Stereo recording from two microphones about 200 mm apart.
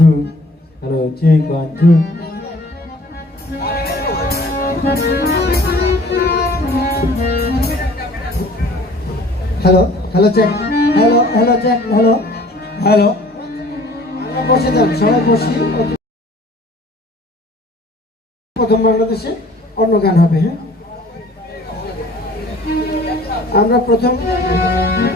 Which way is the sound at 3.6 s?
50° left (ahead or behind).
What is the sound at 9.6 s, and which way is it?
Speech, 50° left (ahead or behind).